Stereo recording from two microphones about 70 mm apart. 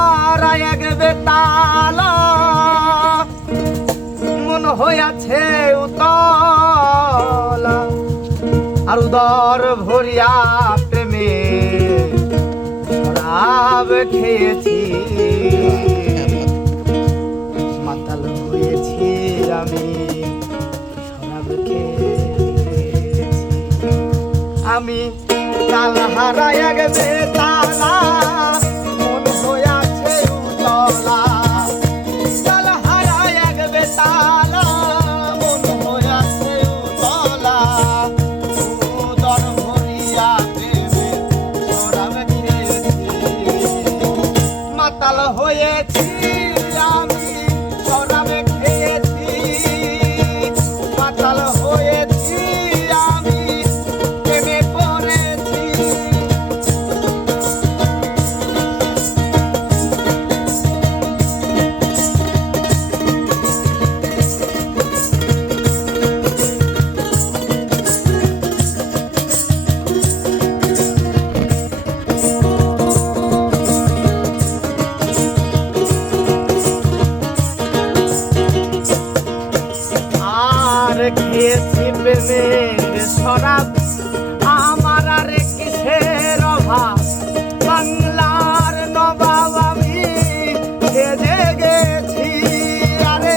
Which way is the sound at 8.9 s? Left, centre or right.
Left.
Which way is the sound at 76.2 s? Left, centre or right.
Left.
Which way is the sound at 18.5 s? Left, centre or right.
Centre.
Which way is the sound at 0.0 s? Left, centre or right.
Centre.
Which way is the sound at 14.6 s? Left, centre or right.
Centre.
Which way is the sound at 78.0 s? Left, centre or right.
Centre.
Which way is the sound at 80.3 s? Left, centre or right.
Left.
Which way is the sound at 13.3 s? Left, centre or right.
Left.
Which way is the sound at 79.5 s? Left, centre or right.
Right.